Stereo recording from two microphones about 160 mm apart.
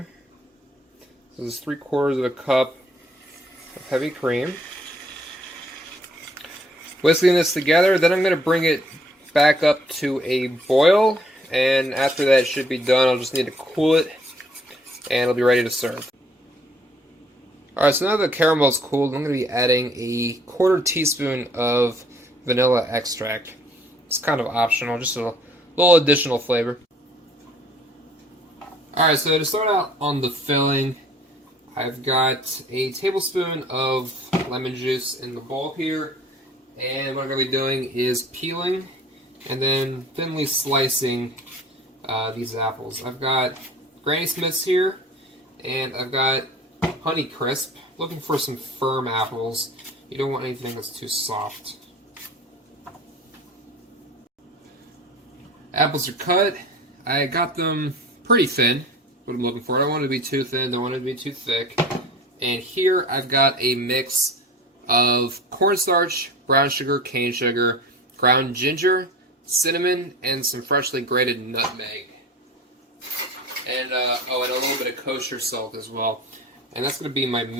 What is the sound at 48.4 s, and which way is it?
Speech, 35° right (ahead or behind).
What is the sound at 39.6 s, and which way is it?
Speech, 40° right (ahead or behind).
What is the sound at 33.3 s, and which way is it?
Speech, 30° right (ahead or behind).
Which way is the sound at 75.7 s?
60° right (ahead or behind).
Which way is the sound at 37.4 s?
60° right (ahead or behind).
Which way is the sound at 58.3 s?
75° right (ahead or behind).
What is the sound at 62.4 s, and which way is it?
Speech, 50° right (ahead or behind).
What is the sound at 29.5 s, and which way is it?
Speech, 40° right (ahead or behind).